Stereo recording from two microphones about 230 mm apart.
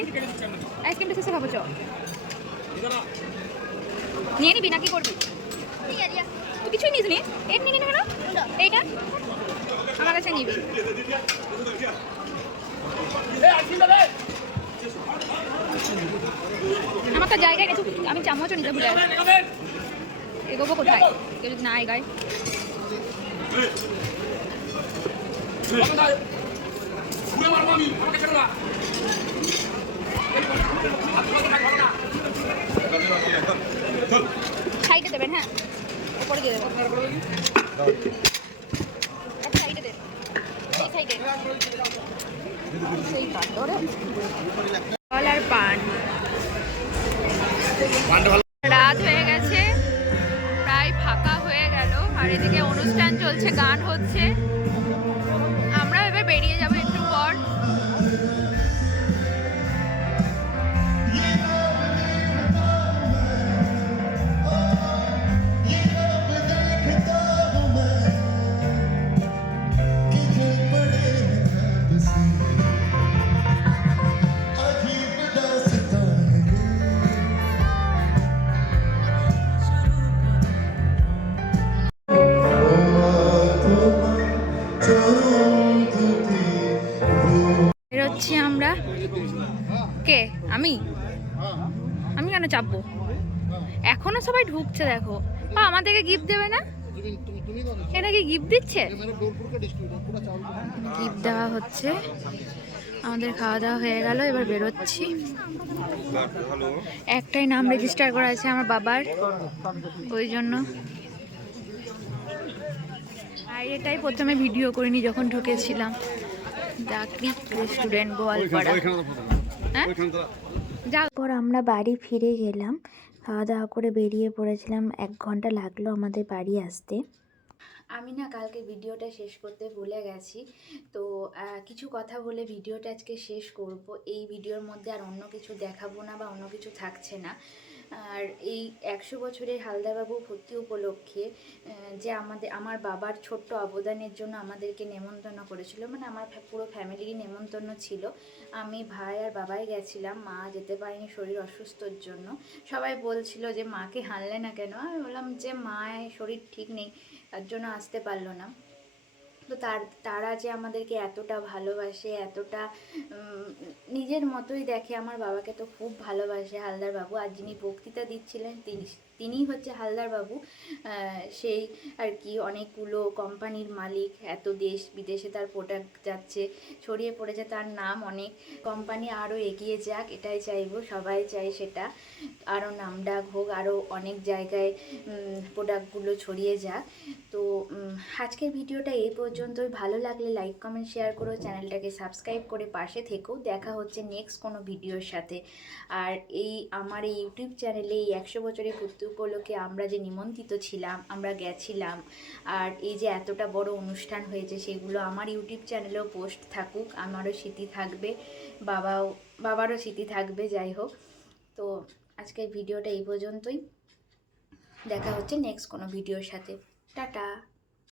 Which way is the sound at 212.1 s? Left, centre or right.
Centre.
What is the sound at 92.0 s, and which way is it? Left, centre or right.
Speech, centre.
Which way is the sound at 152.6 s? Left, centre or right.
Centre.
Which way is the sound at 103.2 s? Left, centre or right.
Centre.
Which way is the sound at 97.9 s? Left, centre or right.
Centre.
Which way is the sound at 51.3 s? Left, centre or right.
Centre.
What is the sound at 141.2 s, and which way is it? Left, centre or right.
A woman's voice, centre.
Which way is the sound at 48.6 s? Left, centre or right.
Centre.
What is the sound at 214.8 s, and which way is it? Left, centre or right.
A woman's voice, centre.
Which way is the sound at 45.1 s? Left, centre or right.
Centre.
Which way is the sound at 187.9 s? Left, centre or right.
Centre.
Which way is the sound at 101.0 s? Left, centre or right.
Centre.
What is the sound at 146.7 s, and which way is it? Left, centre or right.
A woman's voice, centre.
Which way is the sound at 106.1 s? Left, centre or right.
Right.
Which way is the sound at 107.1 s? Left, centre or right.
Centre.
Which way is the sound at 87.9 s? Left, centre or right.
Centre.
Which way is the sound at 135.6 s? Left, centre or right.
Centre.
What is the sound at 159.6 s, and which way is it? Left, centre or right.
A woman's voice, centre.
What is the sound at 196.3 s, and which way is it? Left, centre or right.
A woman's voice, centre.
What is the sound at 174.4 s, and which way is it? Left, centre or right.
A woman's voice, centre.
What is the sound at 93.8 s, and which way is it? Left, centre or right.
Speech, centre.